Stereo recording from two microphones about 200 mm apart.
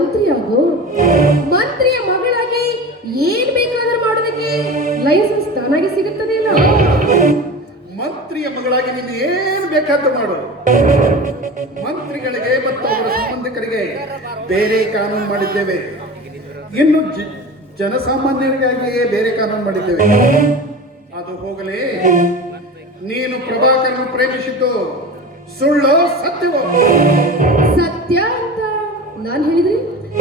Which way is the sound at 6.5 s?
45° right (ahead or behind).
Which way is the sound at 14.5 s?
50° right (ahead or behind).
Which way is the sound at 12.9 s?
50° right (ahead or behind).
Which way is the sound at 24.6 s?
50° right (ahead or behind).